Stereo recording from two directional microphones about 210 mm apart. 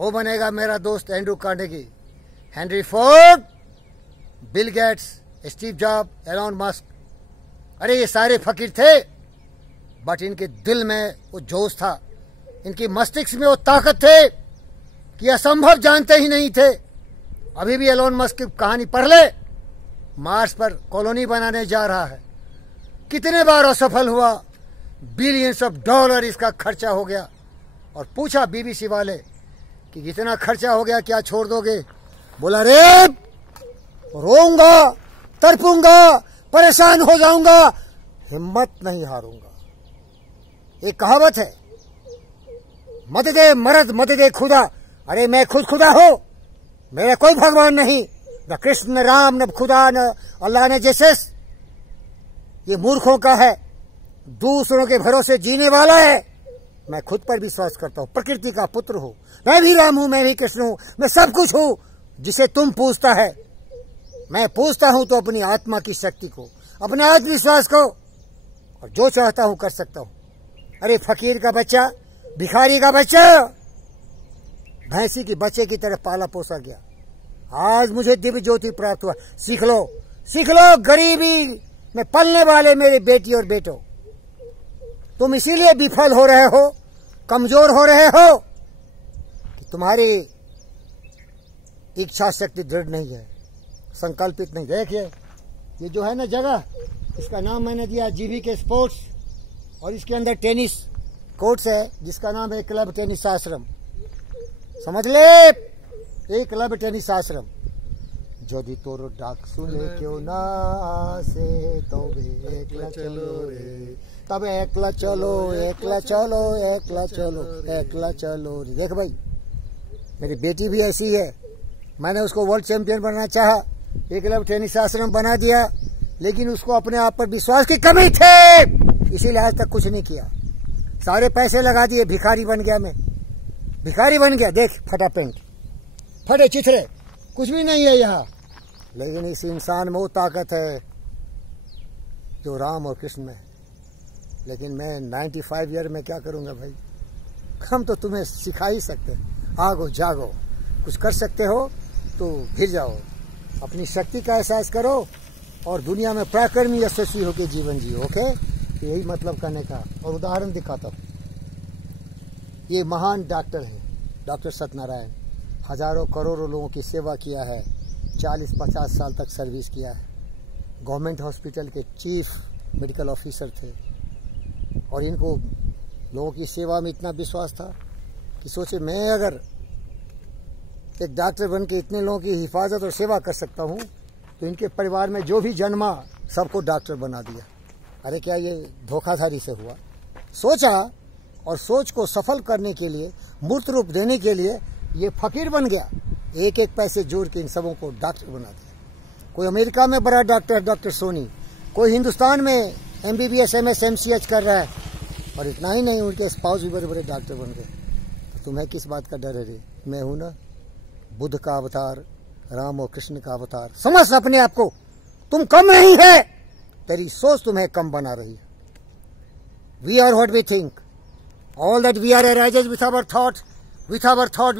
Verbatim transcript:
वो बनेगा मेरा दोस्त Andrew Carnegie, Henry Ford, Bill Gates, Steve job, Elon Musk. अरे ये सारे फकीर थे, बट इनके दिल में वो जोश था, इनकी मस्तिष्क में वो ताकत थे कि असंभव जानते ही नहीं थे। अभी भी एलोन मस्क की कहानी पढ़ ले, मार्स पर कॉलोनी बनाने जा रहा है, कितने बार असफल हुआ, बिलियंस ऑफ डॉलर इसका खर्चा हो गया। और पूछा बीबीसी वाले कि इतना खर्चा हो गया क्या छोड़ दोगे? बोला रे रोऊंगा, तड़पूंगा, परेशान हो जाऊंगा, हिम्मत नहीं हारूंगा। एक कहावत है, मत दे मर्द मत दे खुदा। अरे मैं खुद खुदा हूं, मेरा कोई भगवान नहीं, न कृष्ण न राम न खुदा न अल्लाह न जीसस। ये मूर्खों का है, दूसरों के भरोसे जीने वाला है। मैं खुद पर विश्वास करता हूं, प्रकृति का पुत्र हूं, मैं भी राम हूं, मैं भी कृष्ण हूं, मैं सब कुछ हूं जिसे तुम पूछता है। मैं पूछता हूं तो अपनी आत्मा की शक्ति को, अपने आत्मविश्वास को, और जो चाहता हूं कर सकता हूं। अरे फकीर का बच्चा, भिखारी का बच्चा भैंसी की बच्चे की तरह पाला पोसा गया, आज मुझे दिव्य ज्योति प्राप्त हुआ। सीख लो, सीख लो गरीबी में पलने वाले मेरे बेटी और बेटों। तुम इसीलिए विफल हो रहे हो, कमजोर हो रहे हो कि तुम्हारी इच्छा शक्ति दृढ़ नहीं है, संकल्पित नहीं। देखिए ये जो है ना जगह, इसका नाम मैंने दिया जीवीके स्पोर्ट्स, और इसके अंदर टेनिस कोर्ट्स है जिसका नाम है क्लब टेनिस आश्रम। समझ ले, एक क्लब टेनिस आश्रम। যদি তোর ডাক শুনে কেউ না আসে তবে একলা চলো রে, তবে একলা চলো, একলা चलो, একলা चलो, একলা चलो रे। देख भाई, मेरी बेटी भी ऐसी है, मैंने उसको वर्ल्ड चैंपियन बनना चाहा, एक क्लब टेनिस आश्रम बना दिया, लेकिन उसको अपने आप पर विश्वास की कमी थे, इसीलिए आज तक कुछ नहीं किया। सारे पैसे लगा दिए, भिखारी बन गया, मैं भिखारी बन गया। देख फटा पेंट, फटे चिथरे, कुछ भी नहीं है यहाँ, लेकिन इस इंसान में वो ताकत है जो राम और कृष्ण में है। लेकिन मैं पचानवे ईयर में क्या करूँगा भाई? हम तो तुम्हें सिखा ही सकते हैं, आगो जागो, कुछ कर सकते हो तो गिर जाओ, अपनी शक्ति का एहसास करो और दुनिया में पराक्रमी यशस्वी होकर जीवन जियो। ओके, यही मतलब करने का। और उदाहरण दिखाता हूँ, ये महान डॉक्टर है, डॉक्टर सत्यनारायण, हजारों करोड़ों लोगों की सेवा किया है, चालीस पचास साल तक सर्विस किया है, गवर्नमेंट हॉस्पिटल के चीफ मेडिकल ऑफिसर थे, और इनको लोगों की सेवा में इतना विश्वास था कि सोचे मैं अगर एक डॉक्टर बन के इतने लोगों की हिफाजत और सेवा कर सकता हूँ तो इनके परिवार में जो भी जन्मा सबको डॉक्टर बना दिया। अरे क्या ये धोखाधड़ी से हुआ? सोचा, और सोच को सफल करने के लिए, मूर्त रूप देने के लिए ये फकीर बन गया, एक एक पैसे जोड़ के इन सबों को डॉक्टर बना दिया। कोई अमेरिका में बड़ा डॉक्टर है, डॉक्टर सोनी, कोई हिंदुस्तान में एमबीबीएस एमएस एमसीएच कर रहा है, और इतना ही नहीं, उनके स्पाउस भी बड़े बड़े डॉक्टर बन गए। तो तुम्हें किस बात का डर है रे? मैं हूं ना, बुद्ध का अवतार, राम और कृष्ण का अवतार। समझ अपने आप को, तुम कम नहीं है, तेरी सोच तुम्हें कम बना रही है। We are what we think, all that we are arises with our thought, with our thought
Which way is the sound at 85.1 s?
15° right (ahead or behind).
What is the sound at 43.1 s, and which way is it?
A man's voice, 15° right (ahead or behind).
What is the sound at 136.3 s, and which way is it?
Speech, 45° right (ahead or behind).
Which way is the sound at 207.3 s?
45° right (ahead or behind).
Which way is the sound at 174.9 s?
20° right (ahead or behind).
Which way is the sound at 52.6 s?
15° right (ahead or behind).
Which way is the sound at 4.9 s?
15° right (ahead or behind).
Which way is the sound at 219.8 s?
20° right (ahead or behind).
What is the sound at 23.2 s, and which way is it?
A man's voice, 5° left (ahead or behind).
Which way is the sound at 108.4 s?
15° right (ahead or behind).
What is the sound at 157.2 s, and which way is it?
Speech, 20° right (ahead or behind).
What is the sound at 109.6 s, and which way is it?
Speech, 5° left (ahead or behind).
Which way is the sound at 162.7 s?
15° right (ahead or behind).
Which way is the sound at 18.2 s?
Centre (ahead or behind).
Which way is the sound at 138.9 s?
15° right (ahead or behind).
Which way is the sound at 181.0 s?
15° right (ahead or behind).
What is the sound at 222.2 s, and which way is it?
A man's voice, 30° right (ahead or behind).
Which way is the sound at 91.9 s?
15° right (ahead or behind).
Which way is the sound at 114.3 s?
20° right (ahead or behind).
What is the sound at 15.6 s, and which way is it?
Speech, centre (ahead or behind).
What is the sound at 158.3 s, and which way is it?
Vehicle, 50° right (ahead or behind).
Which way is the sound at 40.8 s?
15° right (ahead or behind).